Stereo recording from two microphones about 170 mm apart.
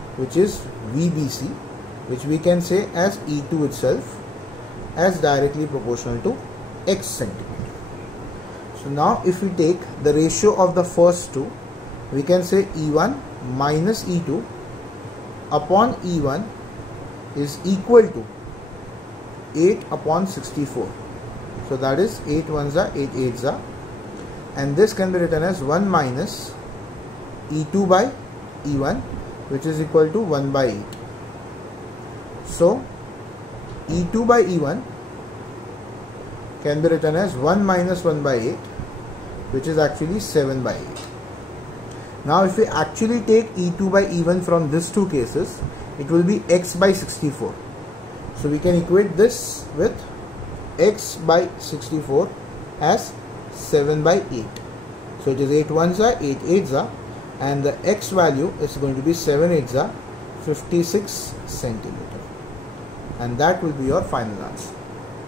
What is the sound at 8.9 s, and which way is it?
Speech, 10° left (ahead or behind).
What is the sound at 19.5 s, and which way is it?
Speech, 20° left (ahead or behind).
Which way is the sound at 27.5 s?
20° left (ahead or behind).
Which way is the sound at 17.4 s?
20° left (ahead or behind).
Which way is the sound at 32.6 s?
20° left (ahead or behind).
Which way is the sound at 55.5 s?
35° left (ahead or behind).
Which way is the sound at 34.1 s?
20° left (ahead or behind).